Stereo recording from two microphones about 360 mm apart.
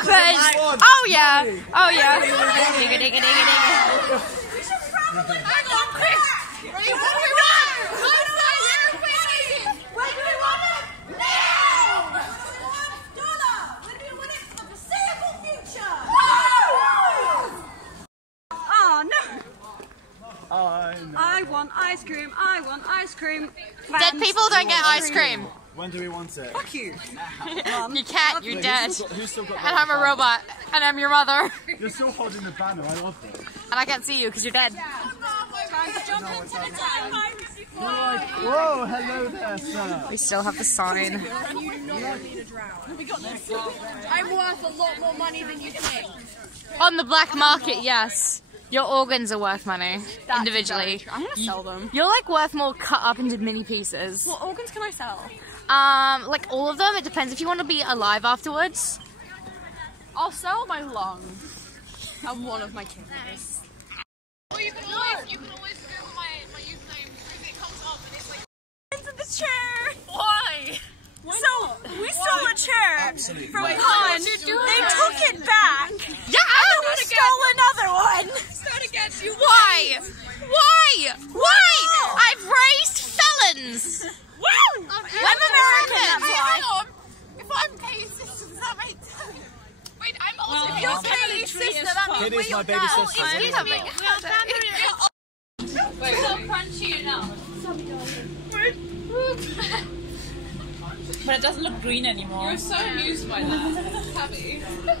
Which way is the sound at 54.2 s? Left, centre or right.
Centre.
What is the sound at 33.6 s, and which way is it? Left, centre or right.
A woman's voice, centre.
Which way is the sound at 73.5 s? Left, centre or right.
Centre.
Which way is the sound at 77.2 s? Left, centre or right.
Centre.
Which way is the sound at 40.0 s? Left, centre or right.
Centre.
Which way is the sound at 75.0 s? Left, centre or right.
Centre.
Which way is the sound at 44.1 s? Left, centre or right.
Right.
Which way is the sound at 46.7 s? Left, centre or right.
Centre.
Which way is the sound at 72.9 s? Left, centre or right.
Right.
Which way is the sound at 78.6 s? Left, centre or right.
Left.